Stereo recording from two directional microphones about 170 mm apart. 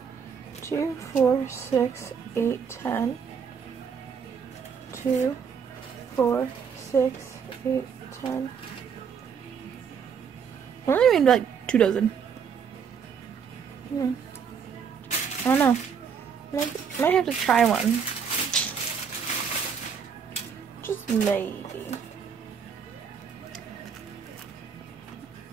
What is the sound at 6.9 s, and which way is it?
Speech, 15° left (ahead or behind).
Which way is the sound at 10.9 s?
5° left (ahead or behind).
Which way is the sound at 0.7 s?
15° left (ahead or behind).